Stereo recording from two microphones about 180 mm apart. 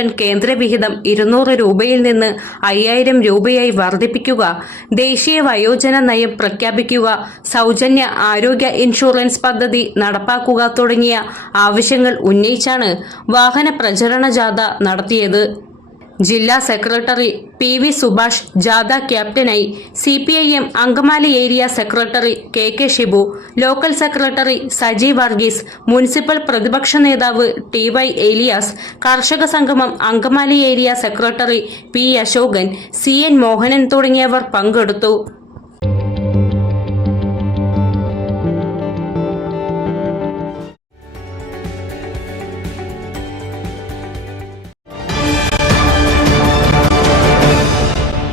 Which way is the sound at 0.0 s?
15° left (ahead or behind).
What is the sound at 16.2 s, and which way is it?
A woman's voice, 15° left (ahead or behind).